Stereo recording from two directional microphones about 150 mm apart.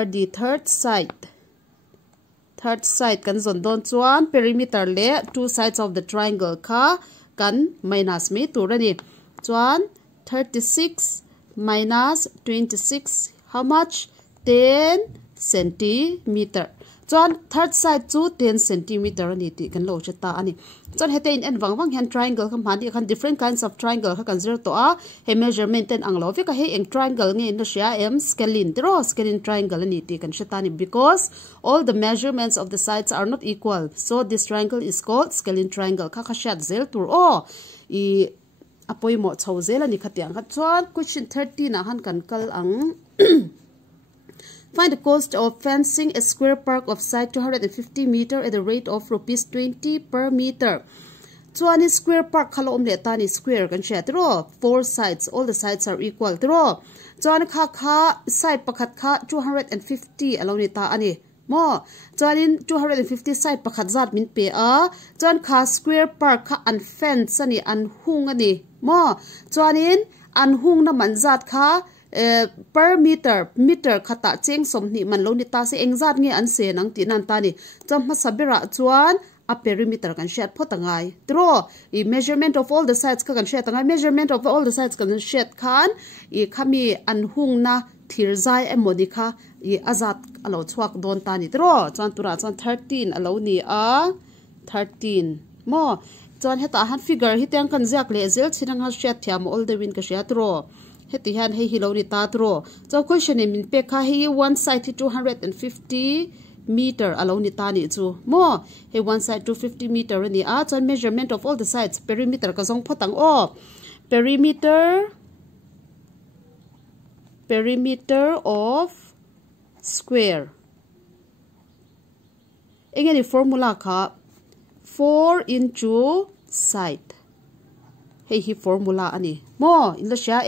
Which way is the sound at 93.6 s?
15° left (ahead or behind).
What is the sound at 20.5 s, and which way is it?
A woman's voice, 10° left (ahead or behind).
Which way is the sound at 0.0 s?
15° left (ahead or behind).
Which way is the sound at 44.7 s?
25° left (ahead or behind).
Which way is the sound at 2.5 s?
15° left (ahead or behind).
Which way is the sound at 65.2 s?
20° left (ahead or behind).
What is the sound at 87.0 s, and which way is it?
A woman's voice, 20° left (ahead or behind).